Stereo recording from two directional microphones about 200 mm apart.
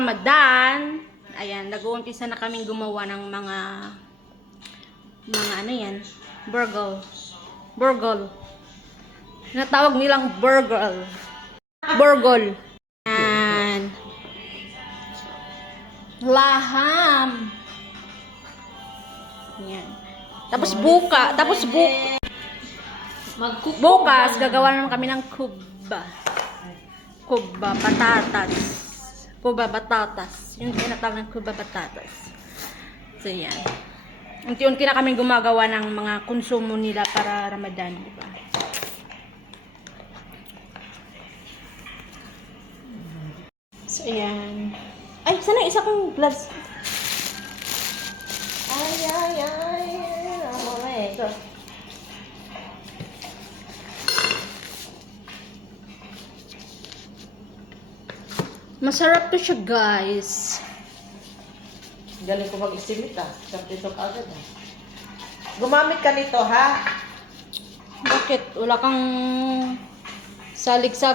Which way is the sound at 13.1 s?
5° left (ahead or behind).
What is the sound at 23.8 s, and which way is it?
A woman's voice, 10° right (ahead or behind).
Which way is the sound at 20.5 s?
Centre (ahead or behind).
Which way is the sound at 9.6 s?
5° right (ahead or behind).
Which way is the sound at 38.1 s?
35° left (ahead or behind).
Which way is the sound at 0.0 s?
5° right (ahead or behind).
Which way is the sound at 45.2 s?
10° right (ahead or behind).